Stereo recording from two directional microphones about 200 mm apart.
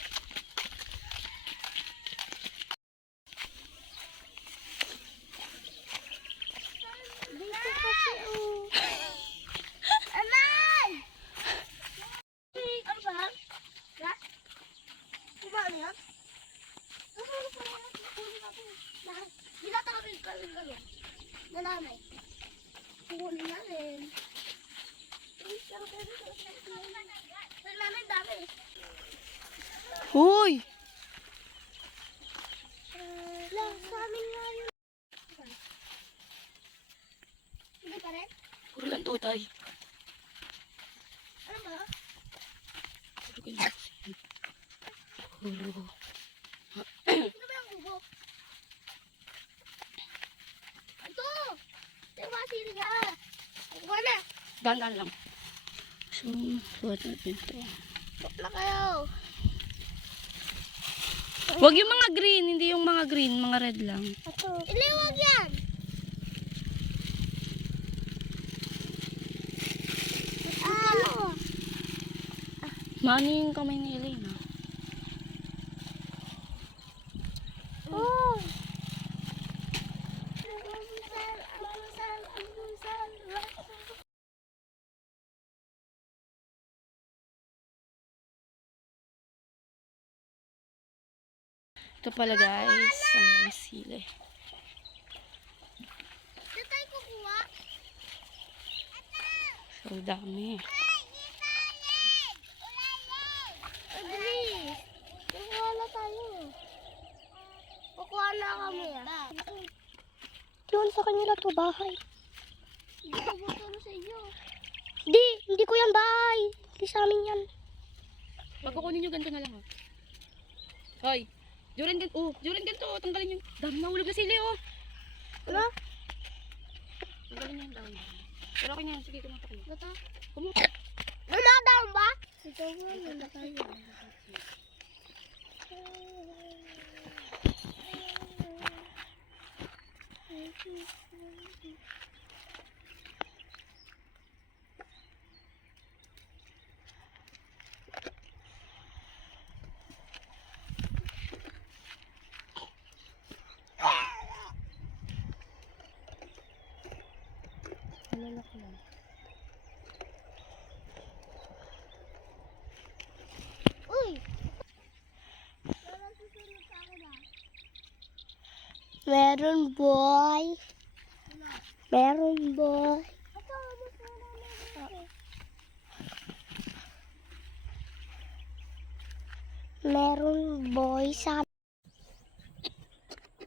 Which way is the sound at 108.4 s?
20° right (ahead or behind).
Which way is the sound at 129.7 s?
40° right (ahead or behind).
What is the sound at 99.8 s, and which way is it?
Speech, centre (ahead or behind).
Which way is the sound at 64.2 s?
25° right (ahead or behind).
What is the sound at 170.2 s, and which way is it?
Speech, 25° right (ahead or behind).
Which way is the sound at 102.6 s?
20° right (ahead or behind).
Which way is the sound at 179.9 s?
10° left (ahead or behind).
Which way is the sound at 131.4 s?
60° right (ahead or behind).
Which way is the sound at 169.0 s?
5° left (ahead or behind).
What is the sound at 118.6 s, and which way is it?
Speech, 55° right (ahead or behind).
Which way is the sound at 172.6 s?
30° left (ahead or behind).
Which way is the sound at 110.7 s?
15° left (ahead or behind).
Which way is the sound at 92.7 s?
50° left (ahead or behind).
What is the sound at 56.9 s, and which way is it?
Speech, centre (ahead or behind).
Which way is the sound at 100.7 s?
35° right (ahead or behind).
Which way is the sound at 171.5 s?
5° left (ahead or behind).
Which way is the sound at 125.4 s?
40° right (ahead or behind).